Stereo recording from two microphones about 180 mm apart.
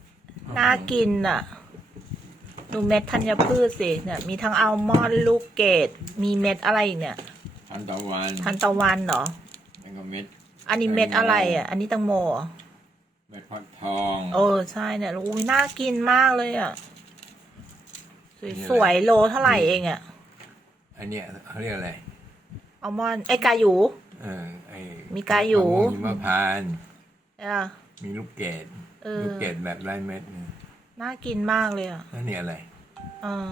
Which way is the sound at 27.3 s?
5° left (ahead or behind).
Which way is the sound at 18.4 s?
5° left (ahead or behind).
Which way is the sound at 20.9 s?
15° right (ahead or behind).